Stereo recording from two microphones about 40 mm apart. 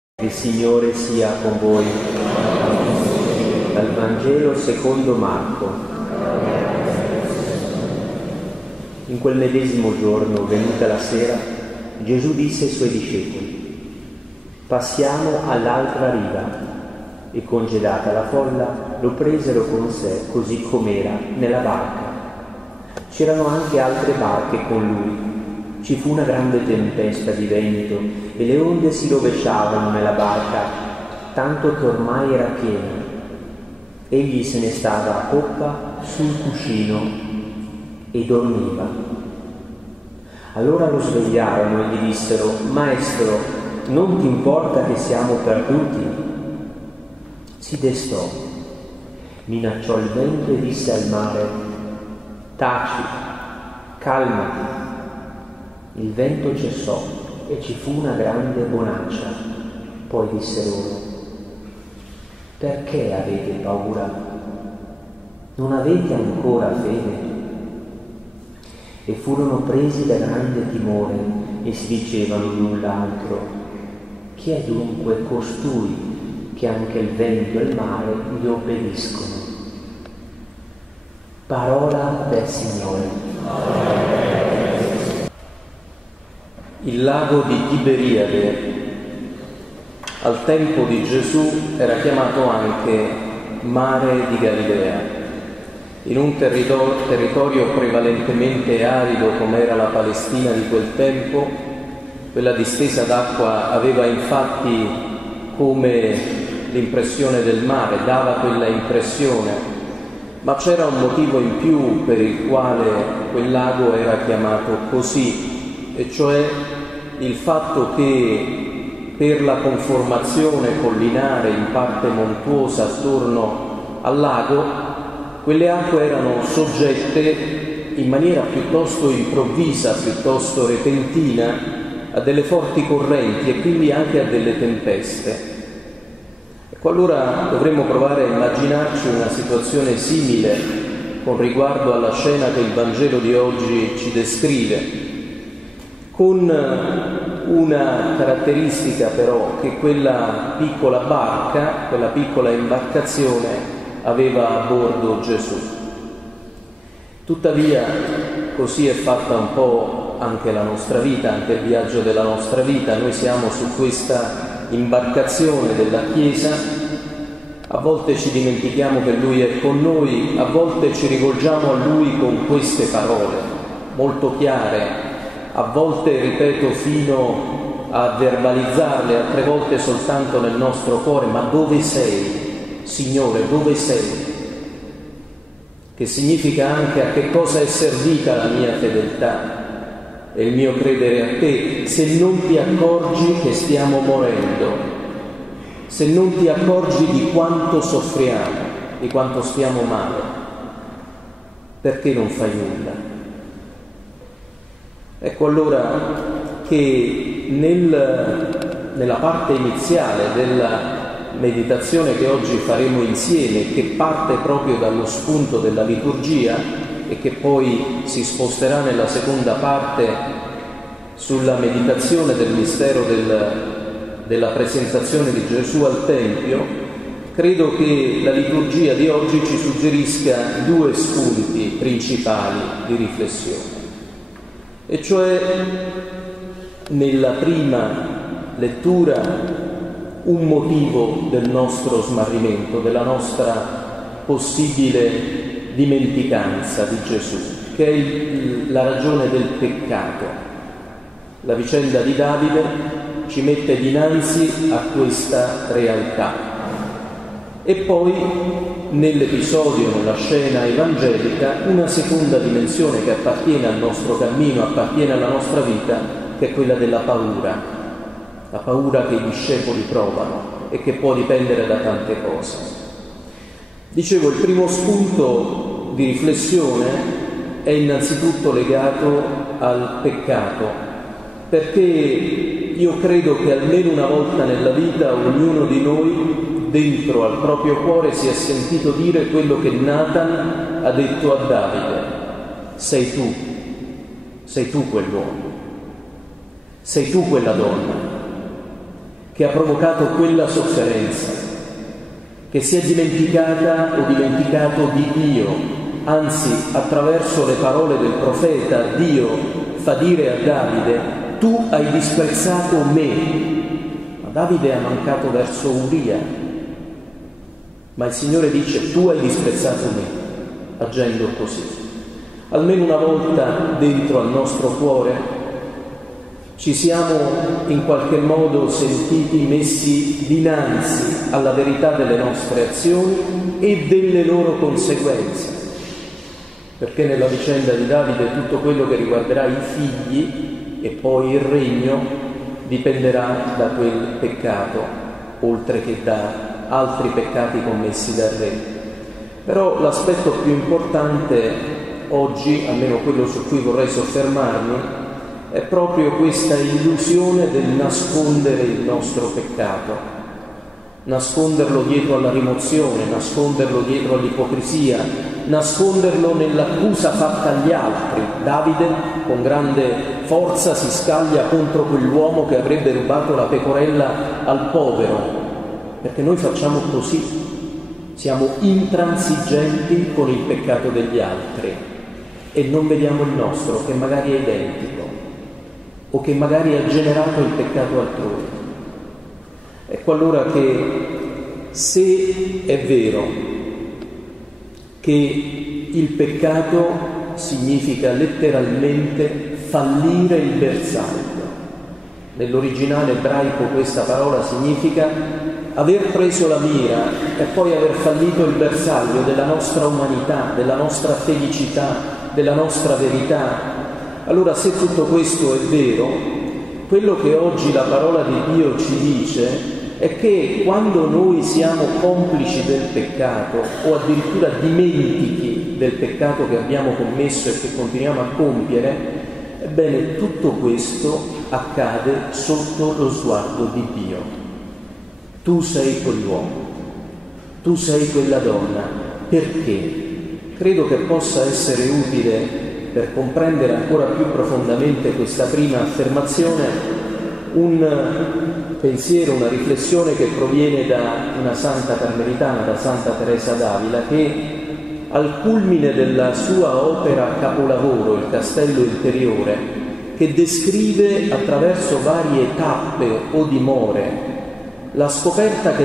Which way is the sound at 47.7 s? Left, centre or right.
Centre.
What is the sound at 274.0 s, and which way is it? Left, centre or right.
A man's voice, centre.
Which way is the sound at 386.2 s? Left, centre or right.
Centre.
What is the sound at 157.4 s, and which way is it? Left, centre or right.
A man's voice, centre.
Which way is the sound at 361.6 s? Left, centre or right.
Centre.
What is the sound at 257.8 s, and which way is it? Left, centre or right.
A man's voice, centre.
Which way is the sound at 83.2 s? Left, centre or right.
Centre.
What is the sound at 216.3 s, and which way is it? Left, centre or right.
A man's voice, centre.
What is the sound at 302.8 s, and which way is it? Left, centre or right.
Music, centre.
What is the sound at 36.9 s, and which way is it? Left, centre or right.
A man's voice, centre.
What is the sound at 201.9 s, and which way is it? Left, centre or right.
A man's voice, centre.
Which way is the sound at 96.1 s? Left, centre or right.
Centre.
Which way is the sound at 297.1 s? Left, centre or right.
Centre.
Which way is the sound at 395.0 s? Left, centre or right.
Centre.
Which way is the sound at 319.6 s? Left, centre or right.
Centre.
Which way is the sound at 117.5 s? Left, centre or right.
Centre.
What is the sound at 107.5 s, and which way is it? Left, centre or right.
A man's voice, centre.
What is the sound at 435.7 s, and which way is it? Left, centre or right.
A man's voice, centre.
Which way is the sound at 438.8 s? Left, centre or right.
Centre.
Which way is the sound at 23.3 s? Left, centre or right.
Centre.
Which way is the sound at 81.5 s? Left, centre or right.
Centre.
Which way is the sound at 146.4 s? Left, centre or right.
Centre.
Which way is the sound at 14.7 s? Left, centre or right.
Centre.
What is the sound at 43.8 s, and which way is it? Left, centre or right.
A man's voice, centre.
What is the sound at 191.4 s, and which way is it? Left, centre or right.
A man's voice, centre.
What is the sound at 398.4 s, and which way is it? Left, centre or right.
A man's voice, centre.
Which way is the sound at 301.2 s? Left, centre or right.
Centre.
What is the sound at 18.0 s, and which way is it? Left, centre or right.
A man's voice, centre.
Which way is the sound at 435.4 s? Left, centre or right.
Centre.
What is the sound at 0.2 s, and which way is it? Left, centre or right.
A man's voice, centre.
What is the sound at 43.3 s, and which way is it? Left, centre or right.
Music, centre.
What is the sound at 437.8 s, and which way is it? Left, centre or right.
A man's voice, centre.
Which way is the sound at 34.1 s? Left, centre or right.
Centre.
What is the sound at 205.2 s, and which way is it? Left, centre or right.
A man's voice, centre.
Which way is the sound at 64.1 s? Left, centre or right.
Centre.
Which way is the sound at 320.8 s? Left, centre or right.
Centre.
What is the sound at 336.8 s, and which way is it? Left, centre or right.
A man's voice, centre.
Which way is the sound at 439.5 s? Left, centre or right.
Centre.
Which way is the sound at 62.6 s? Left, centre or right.
Centre.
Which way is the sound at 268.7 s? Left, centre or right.
Centre.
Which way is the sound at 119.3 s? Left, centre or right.
Centre.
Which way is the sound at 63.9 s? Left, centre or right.
Centre.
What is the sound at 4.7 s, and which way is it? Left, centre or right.
A man's voice, centre.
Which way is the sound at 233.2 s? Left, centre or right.
Centre.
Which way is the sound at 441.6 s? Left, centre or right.
Centre.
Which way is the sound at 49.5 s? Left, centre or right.
Centre.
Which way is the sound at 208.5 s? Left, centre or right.
Centre.